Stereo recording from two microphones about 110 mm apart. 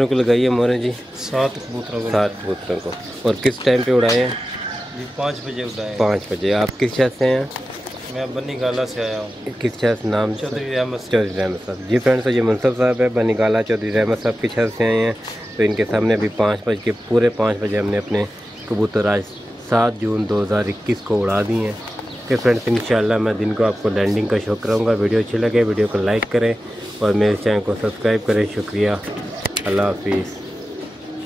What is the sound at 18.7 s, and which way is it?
Speech, 10° right (ahead or behind).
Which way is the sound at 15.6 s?
Centre (ahead or behind).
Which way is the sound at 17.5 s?
20° right (ahead or behind).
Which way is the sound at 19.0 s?
20° right (ahead or behind).